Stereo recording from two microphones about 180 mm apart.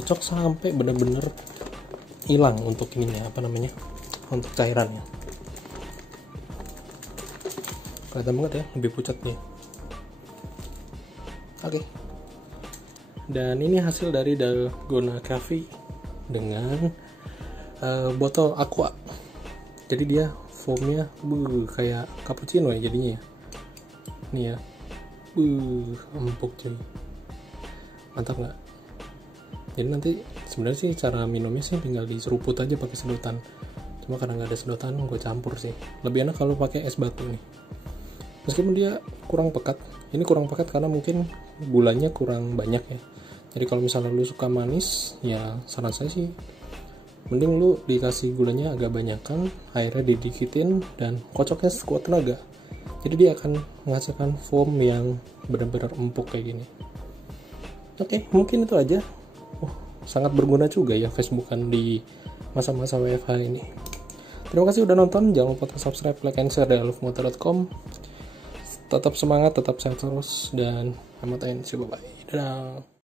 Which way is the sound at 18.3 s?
20° right (ahead or behind).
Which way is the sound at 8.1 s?
20° left (ahead or behind).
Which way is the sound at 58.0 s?
20° right (ahead or behind).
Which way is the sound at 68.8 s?
30° right (ahead or behind).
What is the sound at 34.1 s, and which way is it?
Speech, 25° right (ahead or behind).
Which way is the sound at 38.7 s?
25° right (ahead or behind).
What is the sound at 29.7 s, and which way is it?
Speech, 20° right (ahead or behind).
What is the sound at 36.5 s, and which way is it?
Speech, 30° right (ahead or behind).